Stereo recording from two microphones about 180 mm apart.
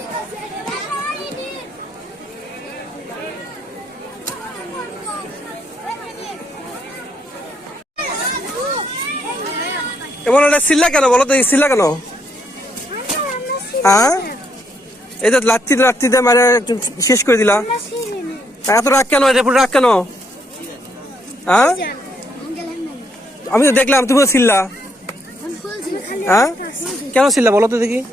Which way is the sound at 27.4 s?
15° right (ahead or behind).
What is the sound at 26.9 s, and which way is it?
Speech, centre (ahead or behind).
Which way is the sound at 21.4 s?
5° left (ahead or behind).